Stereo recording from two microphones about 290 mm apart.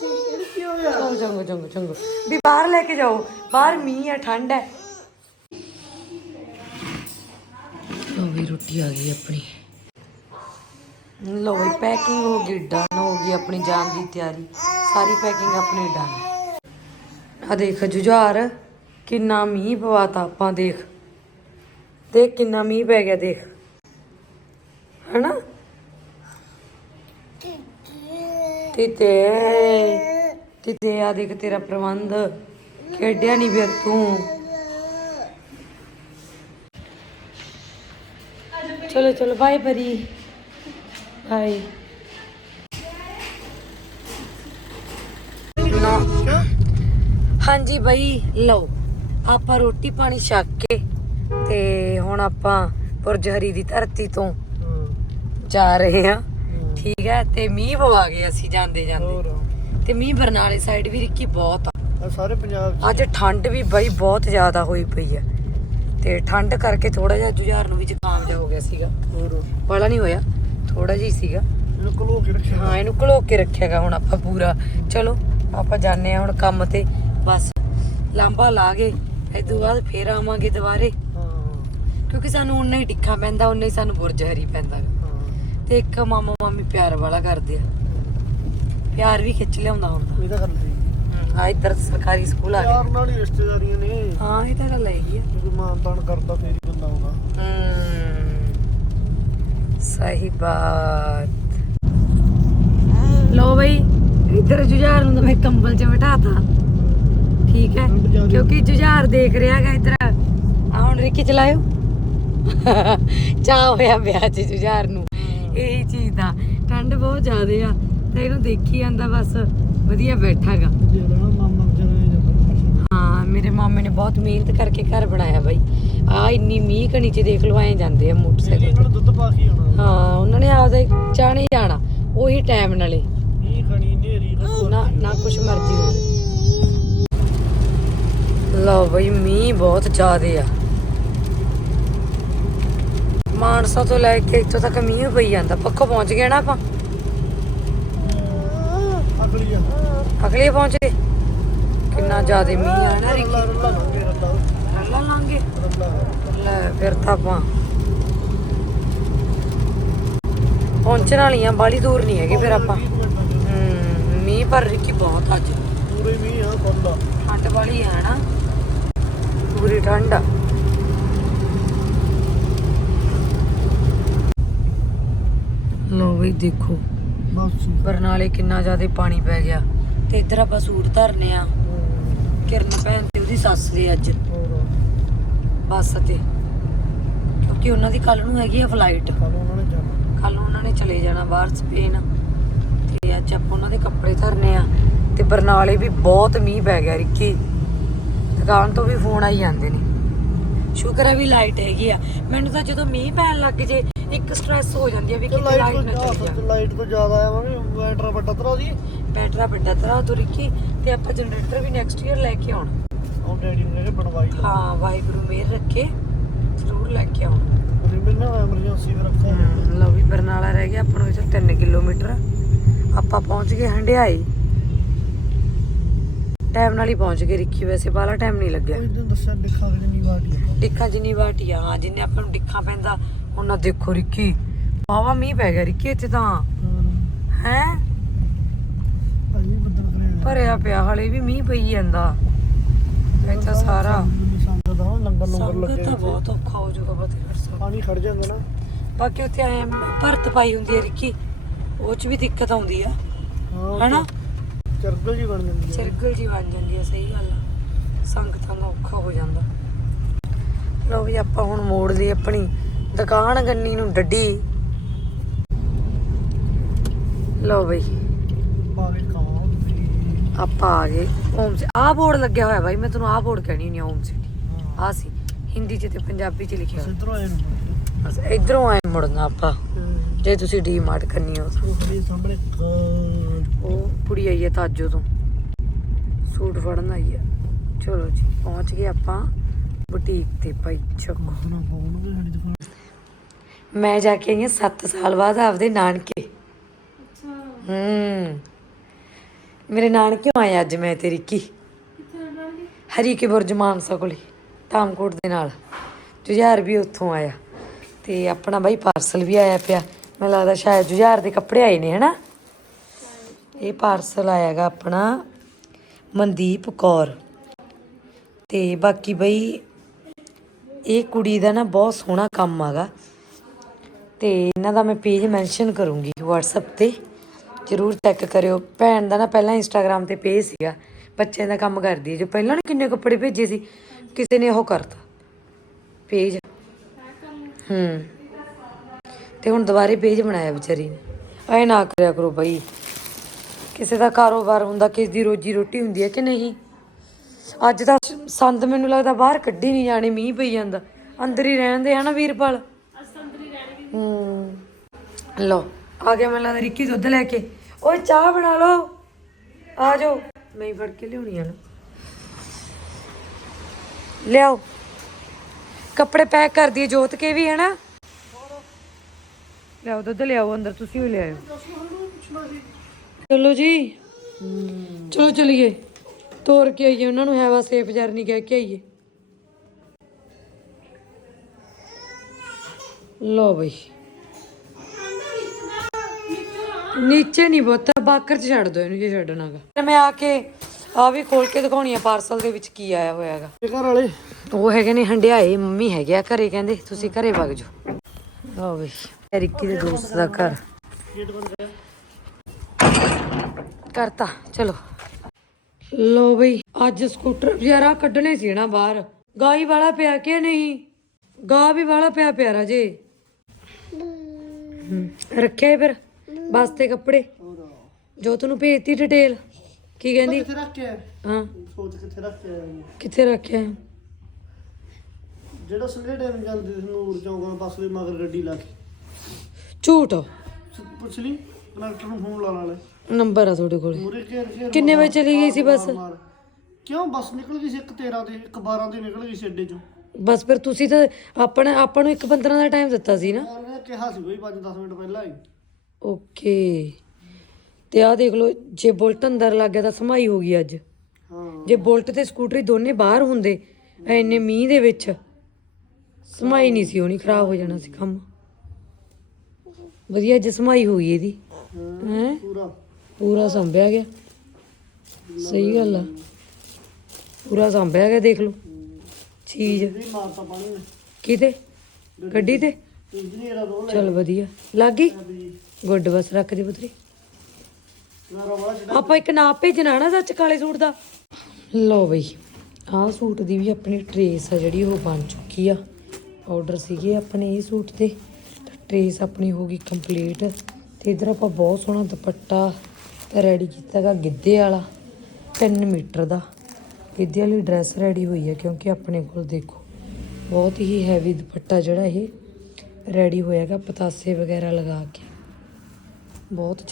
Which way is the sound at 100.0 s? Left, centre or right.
Centre.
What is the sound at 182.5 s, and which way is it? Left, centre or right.
Speech, right.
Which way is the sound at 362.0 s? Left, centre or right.
Centre.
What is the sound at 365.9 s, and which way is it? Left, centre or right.
A woman's voice, centre.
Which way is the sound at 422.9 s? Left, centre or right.
Centre.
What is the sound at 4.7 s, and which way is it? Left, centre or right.
Babbling, left.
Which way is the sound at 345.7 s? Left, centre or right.
Centre.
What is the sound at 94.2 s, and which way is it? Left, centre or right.
Speech, right.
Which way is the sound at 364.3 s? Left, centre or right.
Centre.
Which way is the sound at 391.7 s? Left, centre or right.
Centre.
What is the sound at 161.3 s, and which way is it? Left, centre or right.
Speech, centre.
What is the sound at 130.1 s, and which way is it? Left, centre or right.
Speech, centre.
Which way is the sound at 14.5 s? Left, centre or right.
Left.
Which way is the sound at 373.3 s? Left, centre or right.
Centre.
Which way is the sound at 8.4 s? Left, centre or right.
Centre.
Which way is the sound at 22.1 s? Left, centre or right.
Centre.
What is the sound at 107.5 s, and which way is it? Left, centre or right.
Speech, centre.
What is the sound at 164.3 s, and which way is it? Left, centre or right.
Vehicle, centre.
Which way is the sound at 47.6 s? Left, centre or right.
Centre.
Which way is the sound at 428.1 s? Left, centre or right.
Centre.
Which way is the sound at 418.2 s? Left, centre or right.
Centre.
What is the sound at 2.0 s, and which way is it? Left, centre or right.
Speech, left.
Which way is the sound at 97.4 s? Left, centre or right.
Centre.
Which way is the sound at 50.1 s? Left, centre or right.
Centre.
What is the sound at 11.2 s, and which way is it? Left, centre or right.
Speech, centre.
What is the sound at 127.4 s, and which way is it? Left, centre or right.
Speech, centre.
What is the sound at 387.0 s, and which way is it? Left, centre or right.
A woman's voice, centre.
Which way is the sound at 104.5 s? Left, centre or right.
Centre.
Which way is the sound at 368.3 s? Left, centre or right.
Centre.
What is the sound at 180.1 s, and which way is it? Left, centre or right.
Speech, right.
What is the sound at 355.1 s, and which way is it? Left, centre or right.
A woman's voice, centre.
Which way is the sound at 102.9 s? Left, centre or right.
Centre.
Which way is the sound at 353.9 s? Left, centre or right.
Centre.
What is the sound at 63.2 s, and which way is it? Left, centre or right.
Speech, centre.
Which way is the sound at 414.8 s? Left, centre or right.
Centre.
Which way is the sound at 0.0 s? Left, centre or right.
Left.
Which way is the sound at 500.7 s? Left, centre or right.
Centre.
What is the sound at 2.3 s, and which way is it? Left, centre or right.
Speech, centre.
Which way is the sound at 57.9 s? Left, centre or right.
Centre.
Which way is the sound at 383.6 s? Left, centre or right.
Centre.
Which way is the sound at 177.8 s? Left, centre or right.
Centre.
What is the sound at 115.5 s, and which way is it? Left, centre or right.
Vehicle, centre.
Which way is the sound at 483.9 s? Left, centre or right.
Centre.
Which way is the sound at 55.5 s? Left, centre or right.
Centre.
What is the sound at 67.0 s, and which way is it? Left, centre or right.
Speech, centre.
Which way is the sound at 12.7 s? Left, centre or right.
Left.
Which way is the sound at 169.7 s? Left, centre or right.
Centre.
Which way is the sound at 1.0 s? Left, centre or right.
Centre.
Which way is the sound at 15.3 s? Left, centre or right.
Left.